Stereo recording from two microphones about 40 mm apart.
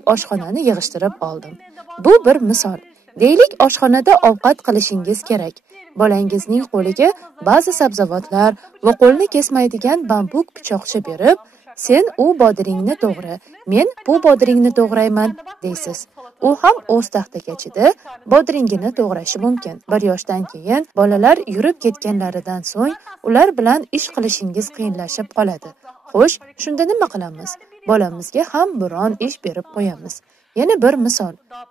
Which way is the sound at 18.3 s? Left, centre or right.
Right.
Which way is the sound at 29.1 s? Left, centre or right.
Right.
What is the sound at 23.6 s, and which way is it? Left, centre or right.
A woman's voice, right.